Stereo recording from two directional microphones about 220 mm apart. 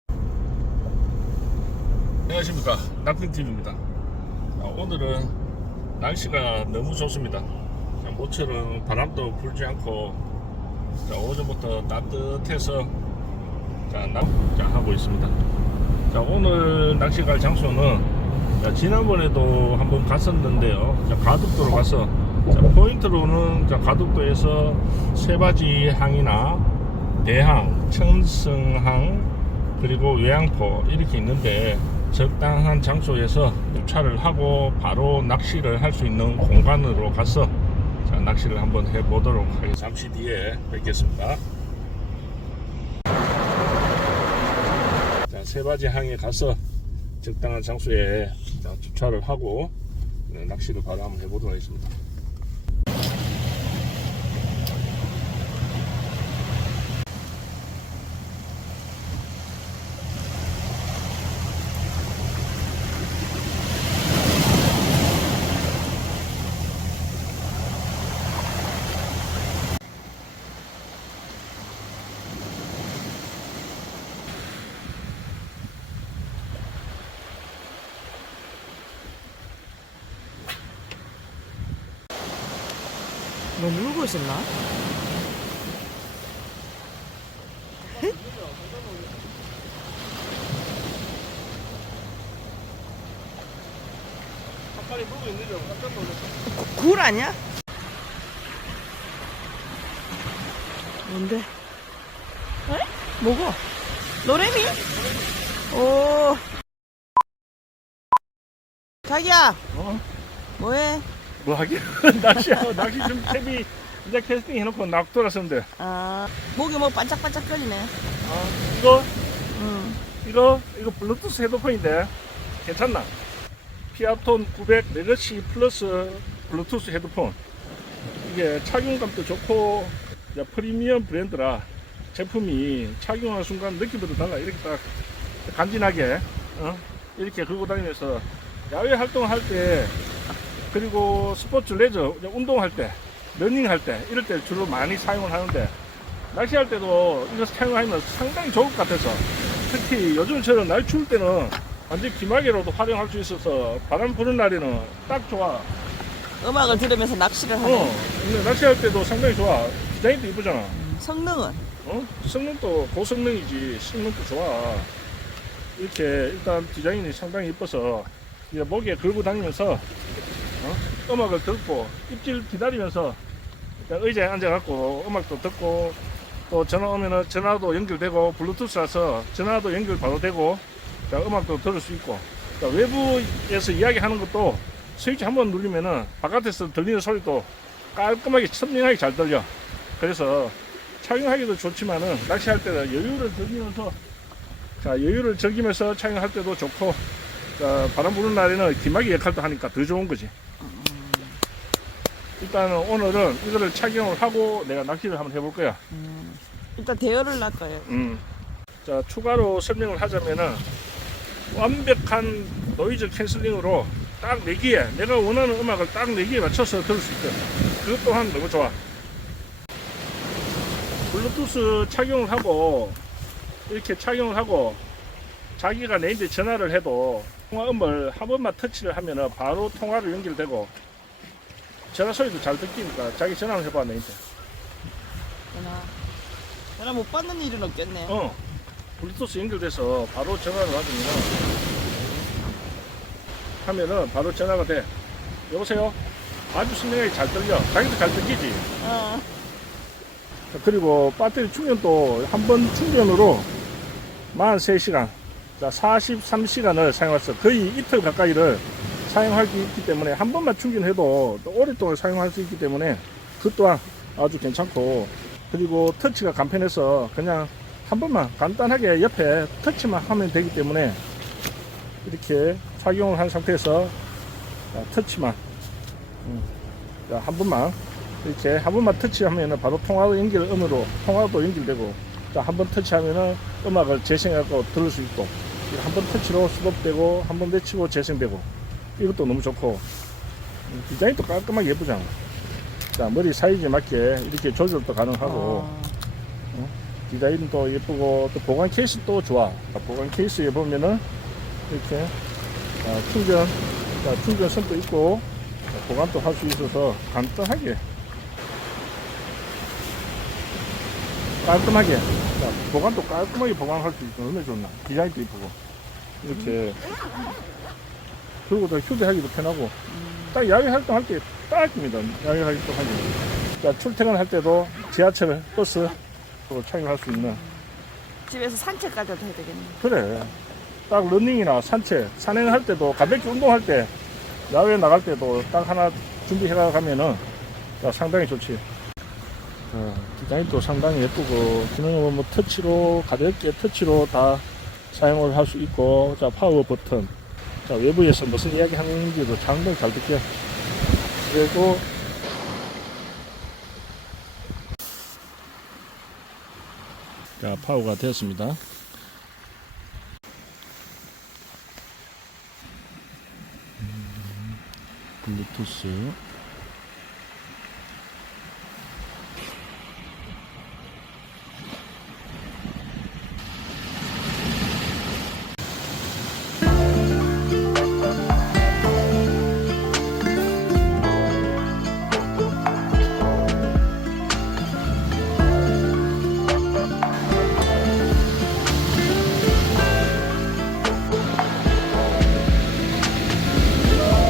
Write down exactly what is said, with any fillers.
안녕하십니까, 남편티비입니다. 오늘은 날씨가 너무 좋습니다. 모처럼 바람도 불지 않고 자, 오전부터 따뜻해서 자, 나, 자, 하고 있습니다. 자, 오늘 낚시 갈 장소는 자, 지난번에도 한번 갔었는데요. 자, 가덕도로 가서 자, 포인트로는 자, 가덕도에서 세바지 항이나 대항, 청성항 그리고 외양포 이렇게 있는데 적당한 장소에서 주차를 하고 바로 낚시를 할 수 있는 공간으로 가서 자, 낚시를 한번 해보도록 하겠습니다. 잠시 뒤에 뵙겠습니다. 자, 세바지 항에 가서 적당한 장소에 자, 주차를 하고 네, 낚시를 바로 한번 해보도록 하겠습니다. 뭐 물고 있었나? 한 마리 물고 있는데 깜짝 놀랐어. 굴 아니야? 뭔데? 에? 뭐고? 노래미? 오. 자기야. 어? 뭐해? 뭐 하긴 낚시하고 낚시 좀 탭이 이제 캐스팅 해놓고 낙 돌았었는데. 아, 목이 뭐 반짝반짝거리네. 아, 이거? 응. 이거 이거 블루투스 헤드폰인데 괜찮나? 피아톤 구백 레거시 플러스 블루투스 헤드폰. 이게 착용감도 좋고 프리미엄 브랜드라 제품이 착용하는 순간 느낌부터 달라. 이렇게 딱 간지나게 어? 이렇게 긁고 다니면서 야외 활동할 때 그리고 스포츠 레저 운동할 때 러닝할 때 이럴 때 주로 많이 사용을 하는데 낚시할 때도 이거 사용하면 상당히 좋을 것 같아서 특히 요즘처럼 날 추울 때는 완전 기마개로도 활용할 수 있어서 바람 부는 날에는 딱 좋아. 음악을 들으면서 낚시를 하네. 어, 근데 낚시할 때도 상당히 좋아. 디자인도 이쁘잖아. 음, 성능은? 어? 성능도 고성능이지. 성능도 좋아. 이렇게 일단 디자인이 상당히 이뻐서 이제 목에 걸고 다니면서 어? 음악을 듣고 입질 기다리면서 의자에 앉아갖고 음악도 듣고 또 전화 오면은 전화도 연결되고 블루투스라서 전화도 연결 바로 되고 자, 음악도 들을 수 있고 자, 외부에서 이야기하는 것도 스위치 한번 누르면은 바깥에서 들리는 소리도 깔끔하게 선명하게 잘 들려. 그래서 착용하기도 좋지만은 낚시할 때는 여유를 즐기면서 자, 여유를 즐기면서 착용할 때도 좋고 자, 바람 부는 날에는 기마개 역할도 하니까 더 좋은 거지. 일단은 오늘은 이거를 착용을 하고 내가 낚시를 한번 해볼 거야. 음. 일단 대여를 놔둬요. 음. 자, 추가로 설명을 하자면은 완벽한 노이즈 캔슬링으로 딱 내기에 내가 원하는 음악을 딱 내기에 맞춰서 들을 수 있거든. 그것 또한 너무 좋아. 블루투스 착용을 하고 이렇게 착용을 하고 자기가 내한테 전화를 해도 통화음을 한 번만 터치를 하면은 바로 통화로 연결되고 전화 소리도 잘 듣기니까 자기 전화를 해봐 내한테. 전화 전화 못 받는 일은 없겠네. 어. 블루투스 연결돼서 바로 전화를 받으면 하면은 바로 전화가 돼. 여보세요? 아주 선명하게 잘 들려. 자기도 잘 들리지? 어. 그리고 배터리 충전도 한 번 충전으로 사십삼 시간, 자 사십삼 시간을 사용했어. 거의 이틀 가까이를 사용할 수 있기 때문에 한 번만 충전해도 또 오랫동안 사용할 수 있기 때문에 그 또한 아주 괜찮고, 그리고 터치가 간편해서 그냥 한 번만 간단하게 옆에 터치만 하면 되기 때문에 이렇게 착용을 한 상태에서 터치만 한 번만 이렇게 한 번만 터치하면 바로 통화도 연결음으로 통화도 연결되고, 한 번 터치하면 음악을 재생하고 들을 수 있고, 한 번 터치로 스톱되고 한 번 내치고 재생되고, 이것도 너무 좋고 디자인도 깔끔하게 예쁘잖아. 자, 머리 사이즈에 맞게 이렇게 조절도 가능하고 아... 어? 디자인도 예쁘고, 또 보관 케이스도 좋아. 자, 보관 케이스에 보면은 이렇게 아, 충전, 자, 충전선도 있고 자, 보관도 할 수 있어서 간단하게 깔끔하게, 자, 보관도 깔끔하게 보관할 수 있어. 얼마나 좋나. 디자인도 예쁘고 이렇게 그리고 또 휴대하기도 편하고 딱 야외 활동할 때 딱입니다. 야외 활동하기. 자, 출퇴근할 때도 지하철, 버스 착용할 수 있는. 집에서 산책 가도 해야 되겠네. 그래. 딱 러닝이나 산책, 산행할 때도 가볍게 운동할 때, 야외 나갈 때도 딱 하나 준비해 가면은 상당히 좋지. 어, 디자인도 상당히 예쁘고, 기능은 뭐 터치로, 가볍게 터치로 다 사용을 할 수 있고, 자, 파워 버튼. 자, 외부에서 무슨 이야기 하는지도 상당히 잘 듣게. 그리고, 자, 파워가 되었습니다. 블루투스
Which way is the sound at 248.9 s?
20° left (ahead or behind).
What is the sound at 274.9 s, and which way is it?
Speech, 10° right (ahead or behind).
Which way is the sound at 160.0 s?
Centre (ahead or behind).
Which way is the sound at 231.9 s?
Centre (ahead or behind).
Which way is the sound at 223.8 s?
5° right (ahead or behind).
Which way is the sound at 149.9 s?
10° left (ahead or behind).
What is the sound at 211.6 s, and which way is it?
Speech, centre (ahead or behind).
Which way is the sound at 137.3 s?
5° left (ahead or behind).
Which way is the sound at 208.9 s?
Centre (ahead or behind).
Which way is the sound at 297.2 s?
15° right (ahead or behind).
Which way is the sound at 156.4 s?
20° left (ahead or behind).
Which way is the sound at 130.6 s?
Centre (ahead or behind).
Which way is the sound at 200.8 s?
25° left (ahead or behind).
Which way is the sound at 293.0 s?
15° right (ahead or behind).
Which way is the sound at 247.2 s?
5° right (ahead or behind).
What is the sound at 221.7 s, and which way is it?
Speech, 5° right (ahead or behind).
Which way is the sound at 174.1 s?
Centre (ahead or behind).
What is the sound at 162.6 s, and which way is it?
Speech, centre (ahead or behind).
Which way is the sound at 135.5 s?
5° left (ahead or behind).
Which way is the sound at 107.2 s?
Centre (ahead or behind).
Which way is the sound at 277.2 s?
15° right (ahead or behind).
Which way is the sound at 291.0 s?
15° right (ahead or behind).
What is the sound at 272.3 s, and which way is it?
Speech, 15° right (ahead or behind).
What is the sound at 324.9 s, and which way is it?
Speech, 15° right (ahead or behind).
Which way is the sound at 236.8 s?
20° left (ahead or behind).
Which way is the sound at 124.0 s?
5° left (ahead or behind).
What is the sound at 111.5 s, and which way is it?
Speech, 5° left (ahead or behind).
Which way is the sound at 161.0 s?
20° left (ahead or behind).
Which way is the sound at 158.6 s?
Centre (ahead or behind).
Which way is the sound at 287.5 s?
15° right (ahead or behind).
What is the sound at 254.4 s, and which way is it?
Speech, 15° right (ahead or behind).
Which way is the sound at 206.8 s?
20° left (ahead or behind).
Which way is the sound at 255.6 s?
10° right (ahead or behind).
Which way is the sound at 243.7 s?
Centre (ahead or behind).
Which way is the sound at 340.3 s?
20° left (ahead or behind).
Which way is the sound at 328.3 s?
10° left (ahead or behind).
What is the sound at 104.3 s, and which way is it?
Speech, 5° left (ahead or behind).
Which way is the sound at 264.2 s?
20° right (ahead or behind).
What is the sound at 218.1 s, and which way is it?
Speech, centre (ahead or behind).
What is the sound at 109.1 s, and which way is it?
Speech, 15° left (ahead or behind).